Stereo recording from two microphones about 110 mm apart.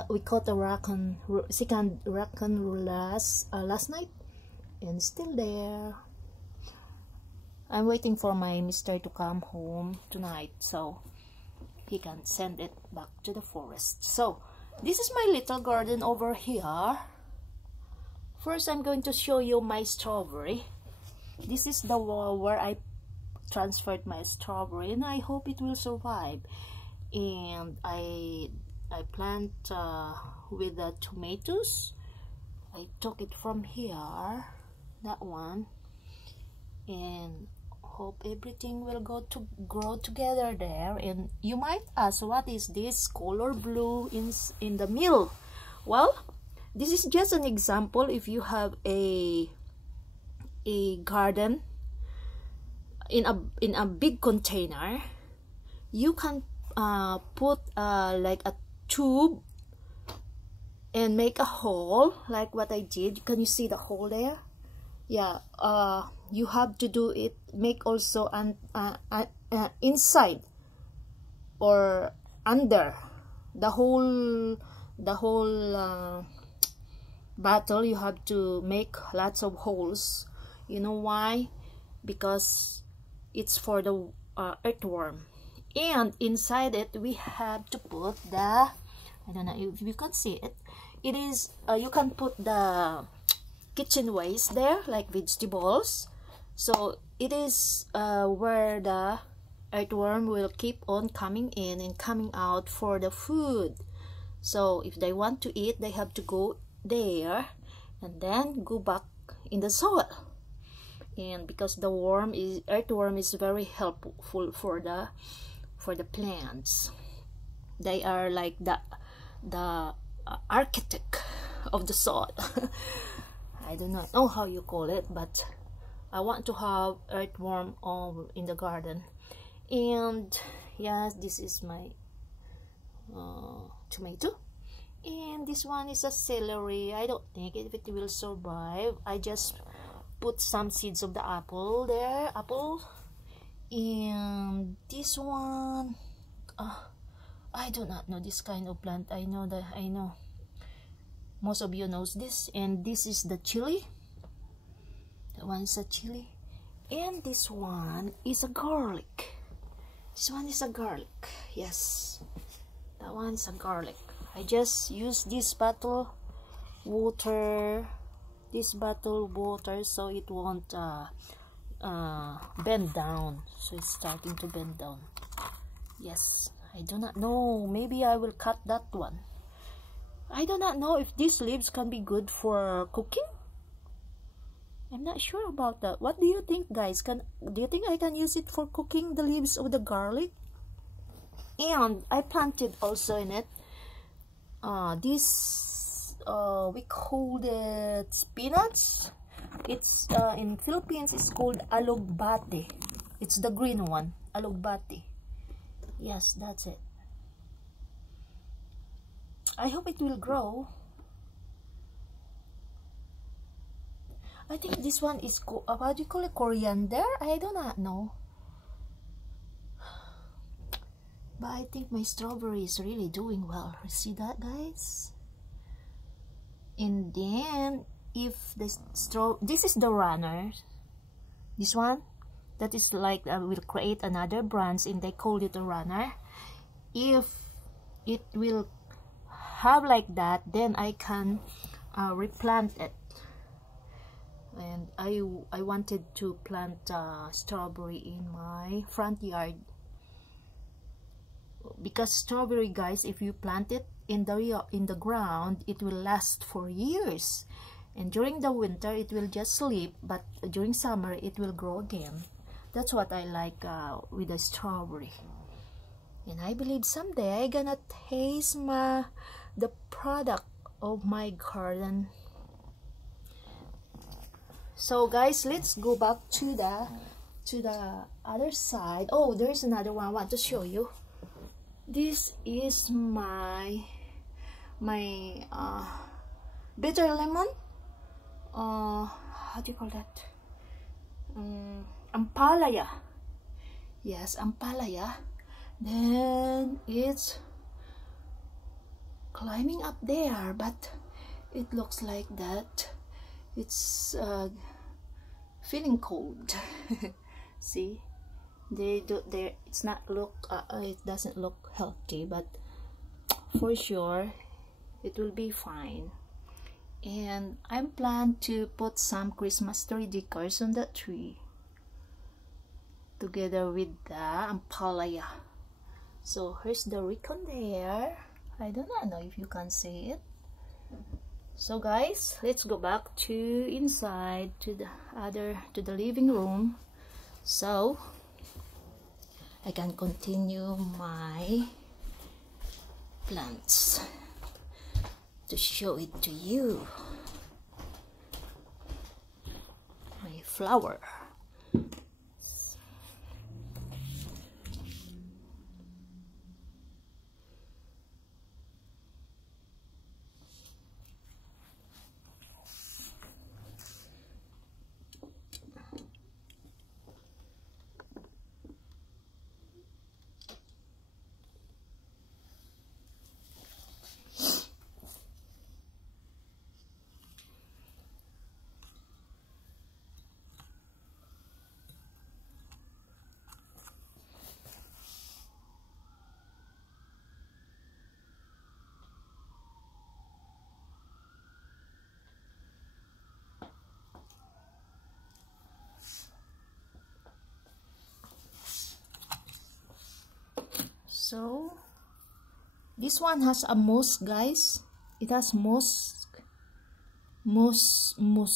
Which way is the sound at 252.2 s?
10° left (ahead or behind).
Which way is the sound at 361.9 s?
15° left (ahead or behind).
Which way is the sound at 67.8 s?
30° left (ahead or behind).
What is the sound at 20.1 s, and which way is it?
Speech, 10° right (ahead or behind).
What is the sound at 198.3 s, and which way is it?
Speech, 5° left (ahead or behind).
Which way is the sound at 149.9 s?
5° left (ahead or behind).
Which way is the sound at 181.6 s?
15° left (ahead or behind).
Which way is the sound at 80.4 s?
25° left (ahead or behind).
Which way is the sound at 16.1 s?
15° left (ahead or behind).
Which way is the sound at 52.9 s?
Centre (ahead or behind).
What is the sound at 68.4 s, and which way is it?
Speech, 40° left (ahead or behind).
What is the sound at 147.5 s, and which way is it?
Speech, centre (ahead or behind).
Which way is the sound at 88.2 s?
10° left (ahead or behind).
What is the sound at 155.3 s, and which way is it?
A woman's voice, 10° left (ahead or behind).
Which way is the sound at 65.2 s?
45° left (ahead or behind).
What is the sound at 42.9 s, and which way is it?
Speech, 5° left (ahead or behind).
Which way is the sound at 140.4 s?
10° left (ahead or behind).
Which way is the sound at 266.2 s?
5° left (ahead or behind).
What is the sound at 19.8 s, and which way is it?
A woman's voice, 5° left (ahead or behind).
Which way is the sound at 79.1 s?
15° left (ahead or behind).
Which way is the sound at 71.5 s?
30° left (ahead or behind).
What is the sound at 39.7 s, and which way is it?
A woman's voice, 5° right (ahead or behind).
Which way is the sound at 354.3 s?
15° right (ahead or behind).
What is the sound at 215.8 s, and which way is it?
Speech, centre (ahead or behind).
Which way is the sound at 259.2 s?
5° right (ahead or behind).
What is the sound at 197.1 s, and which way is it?
Speech, centre (ahead or behind).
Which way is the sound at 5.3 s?
25° left (ahead or behind).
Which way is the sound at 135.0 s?
15° left (ahead or behind).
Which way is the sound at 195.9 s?
20° left (ahead or behind).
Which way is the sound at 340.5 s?
Centre (ahead or behind).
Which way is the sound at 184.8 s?
15° left (ahead or behind).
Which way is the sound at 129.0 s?
15° left (ahead or behind).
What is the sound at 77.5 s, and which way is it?
Speech, 45° left (ahead or behind).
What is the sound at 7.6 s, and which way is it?
A woman's voice, 30° left (ahead or behind).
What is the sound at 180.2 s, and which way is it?
A woman's voice, 15° left (ahead or behind).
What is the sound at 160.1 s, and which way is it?
A woman's voice, 5° left (ahead or behind).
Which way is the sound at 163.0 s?
5° right (ahead or behind).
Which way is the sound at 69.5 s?
25° left (ahead or behind).